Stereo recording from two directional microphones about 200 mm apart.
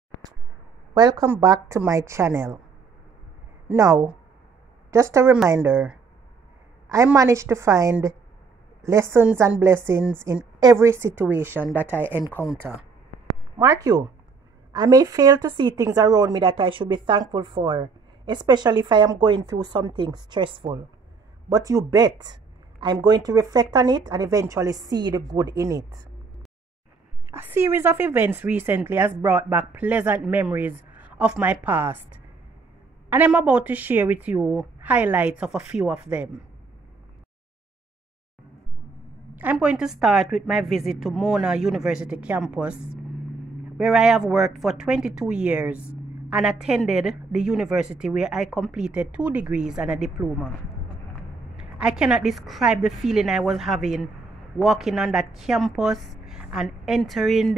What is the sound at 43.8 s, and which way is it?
A woman's voice, 5° right (ahead or behind).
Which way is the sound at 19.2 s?
20° right (ahead or behind).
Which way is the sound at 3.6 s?
15° right (ahead or behind).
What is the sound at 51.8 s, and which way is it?
A woman's voice, 5° right (ahead or behind).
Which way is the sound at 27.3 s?
10° right (ahead or behind).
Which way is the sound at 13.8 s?
20° right (ahead or behind).